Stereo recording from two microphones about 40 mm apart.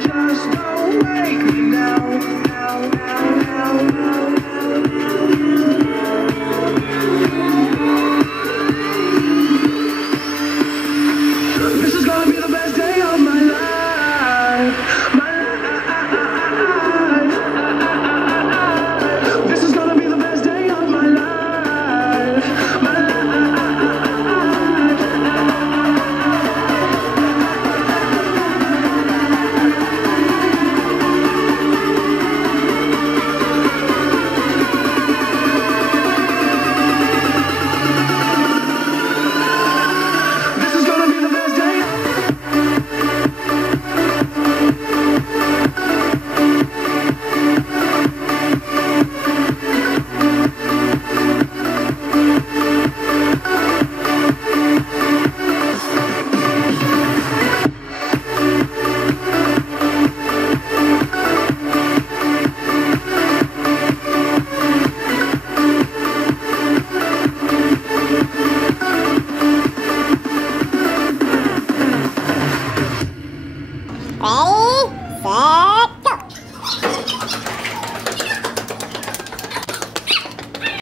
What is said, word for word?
Just don't wake me now, now, now, now, now, now, now. This is gonna be the best day of my life, my life. This is gonna be the best day of my life, my life.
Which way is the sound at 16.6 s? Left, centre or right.
Left.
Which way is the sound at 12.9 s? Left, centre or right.
Left.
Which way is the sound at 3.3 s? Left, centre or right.
Left.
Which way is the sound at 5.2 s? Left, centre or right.
Left.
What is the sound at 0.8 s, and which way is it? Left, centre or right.
Music, left.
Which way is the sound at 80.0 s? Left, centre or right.
Centre.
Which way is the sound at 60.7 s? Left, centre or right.
Left.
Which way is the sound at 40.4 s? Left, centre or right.
Left.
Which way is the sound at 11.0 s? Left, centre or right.
Left.